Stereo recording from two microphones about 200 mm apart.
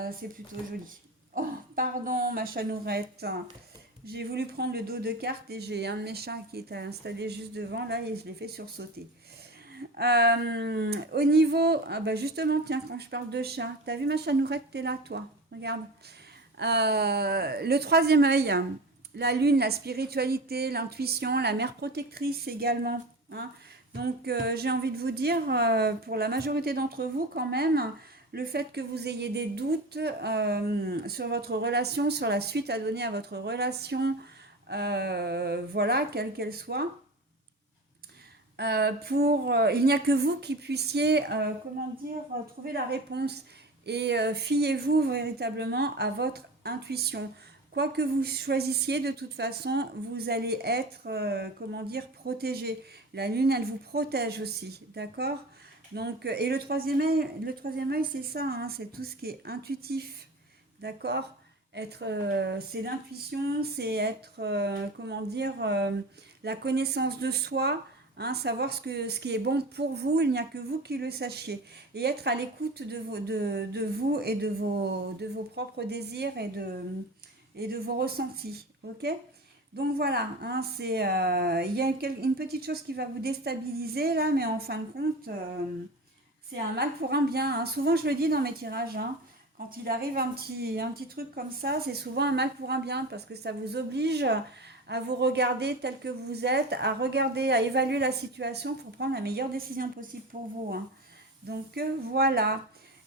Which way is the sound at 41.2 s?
55° right (ahead or behind).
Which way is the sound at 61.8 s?
55° right (ahead or behind).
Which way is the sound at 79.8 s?
55° right (ahead or behind).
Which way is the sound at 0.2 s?
50° right (ahead or behind).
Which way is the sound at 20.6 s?
50° right (ahead or behind).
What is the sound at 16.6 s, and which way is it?
Speech, 55° right (ahead or behind).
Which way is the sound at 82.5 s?
50° right (ahead or behind).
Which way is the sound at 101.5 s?
50° right (ahead or behind).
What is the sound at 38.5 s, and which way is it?
Speech, 55° right (ahead or behind).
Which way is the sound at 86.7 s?
55° right (ahead or behind).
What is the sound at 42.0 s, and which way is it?
A woman's voice, 50° right (ahead or behind).